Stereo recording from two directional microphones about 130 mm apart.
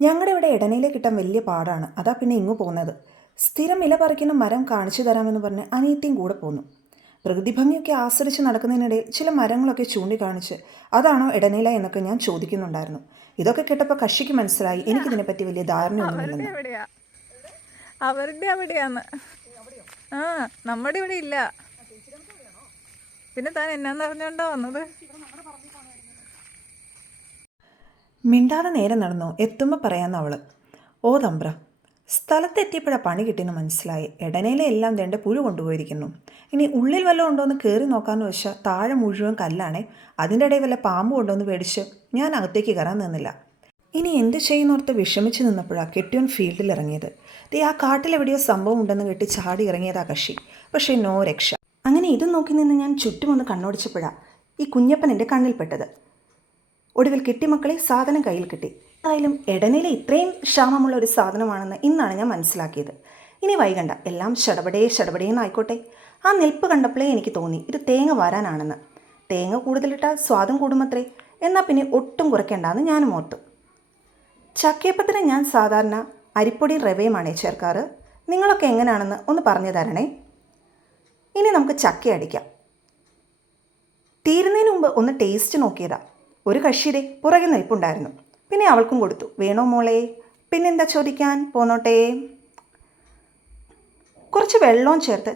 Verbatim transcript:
ഞങ്ങളുടെ ഇവിടെ ഇടനയിലെ കിട്ടാൻ വലിയ പാടാണ്, അതാ പിന്നെ ഇങ്ങു പോകുന്നത്. സ്ഥിരം ഇല പറിക്കുന്ന മരം കാണിച്ചു തരാമെന്ന് പറഞ്ഞ് അനിയത്തിയും കൂടെ പോന്നു. പ്രകൃതി ഭംഗിയൊക്കെ ആസ്വദിച്ച് നടക്കുന്നതിനിടെ ചില മരങ്ങളൊക്കെ ചൂണ്ടിക്കാണിച്ച് അതാണോ ഇടനയില എന്നൊക്കെ ഞാൻ ചോദിക്കുന്നുണ്ടായിരുന്നു. ഇതൊക്കെ കേട്ടപ്പോൾ കക്ഷിക്ക് മനസ്സിലായി എനിക്കിതിനെപ്പറ്റി വലിയ ധാരണയൊന്നുമില്ലെന്ന്. അവരുടെ അവിടെയാണ്. ആ നമ്മുടെ ഇവിടെ ഇല്ല. പിന്നെ താൻ എന്നാന്ന് അറിഞ്ഞോണ്ടോ വന്നത്? മിണ്ടാതെ നേരെ നടന്നു. എത്തുമ്പോൾ പറയാമെന്ന് അവള്. ഓ തമ്പ്ര, സ്ഥലത്തെത്തിയപ്പോഴാണ് പണി കിട്ടിയെന്ന് മനസ്സിലായി. ഇടനയിലെ എല്ലാം വേണ്ട പുഴു കൊണ്ടുപോയിരിക്കുന്നു. ഇനി ഉള്ളിൽ വല്ലതും ഉണ്ടോ എന്ന് കയറി നോക്കാമെന്ന് വെച്ചാൽ താഴെ മുഴുവൻ കല്ലാണേ. അതിൻ്റെ ഇടയിൽ വല്ല പാമ്പ് ഉണ്ടോ എന്ന് പേടിച്ച് ഞാൻ അകത്തേക്ക് കയറാൻ നിന്നില്ല. ഇനി എന്ത് ചെയ്യുന്നോർത്ത് വിഷമിച്ച് നിന്നപ്പോഴാണ് കെട്ടിയോൻ ഫീൽഡിൽ ഇറങ്ങിയത്. ദേ ആ കാട്ടിലെവിടെയോ സംഭവം ഉണ്ടെന്ന് കേട്ട് ചാടി ഇറങ്ങിയതാ കക്ഷി. പക്ഷേ നോ രക്ഷ. അങ്ങനെ ഇത് നോക്കി നിന്ന് ഞാൻ ചുറ്റുമൊന്ന് കണ്ണോടിച്ചപ്പോഴാണ് ഈ കുഞ്ഞപ്പൻ എൻ്റെ കണ്ണിൽപ്പെട്ടത്. ഒടുവിൽ കിട്ടിമക്കളെ സാധനം കയ്യിൽ കിട്ടി. എന്തായാലും ഇടനയിലെ ഇത്രയും ക്ഷാമമുള്ള ഒരു സാധനമാണെന്ന് ഇന്നാണ് ഞാൻ മനസ്സിലാക്കിയത്. ഇനി വൈകണ്ട, എല്ലാം ഷടപടേ ഷടപടേന്നായിക്കോട്ടെ. ആ നിൽപ്പ് കണ്ടപ്പോഴേ എനിക്ക് തോന്നി ഇത് തേങ്ങ വാരാനാണെന്ന്. തേങ്ങ കൂടുതലിട്ടാൽ സ്വാദം കൂടുമത്രേ, എന്നാൽ പിന്നെ ഒട്ടും കുറയ്ക്കേണ്ടെന്ന് ഞാനും ഓർത്തു. ചക്കയപ്പത്തിന് ഞാൻ സാധാരണ അരിപ്പൊടി റവയുമാണേ ചേർക്കാറ്. നിങ്ങളൊക്കെ എങ്ങനെയാണെന്ന് ഒന്ന് പറഞ്ഞു തരണേ. ഇനി നമുക്ക് ചക്ക അടിക്കാം. തീരുന്നതിന് മുമ്പ് ഒന്ന് ടേസ്റ്റ് നോക്കിയതാ. ഒരു കക്ഷിയുടെ പുറകെ നിൽപ്പുണ്ടായിരുന്നു. പിന്നെ അവൾക്കും കൊടുത്തു. വേണോ മോളെ? പിന്നെന്താ ചോദിക്കാൻ, പോന്നോട്ടെ. കുറച്ച് വെള്ളവും ചേർത്ത്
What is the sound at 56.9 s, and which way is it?
Speech, 15° right (ahead or behind).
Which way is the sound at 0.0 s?
30° right (ahead or behind).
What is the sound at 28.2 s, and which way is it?
A woman's voice, 15° right (ahead or behind).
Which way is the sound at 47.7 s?
25° right (ahead or behind).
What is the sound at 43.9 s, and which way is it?
A woman's voice, 35° right (ahead or behind).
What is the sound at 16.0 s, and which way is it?
A woman's voice, 20° left (ahead or behind).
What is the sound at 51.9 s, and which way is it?
Speech, 10° right (ahead or behind).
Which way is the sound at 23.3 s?
15° left (ahead or behind).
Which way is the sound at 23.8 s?
10° left (ahead or behind).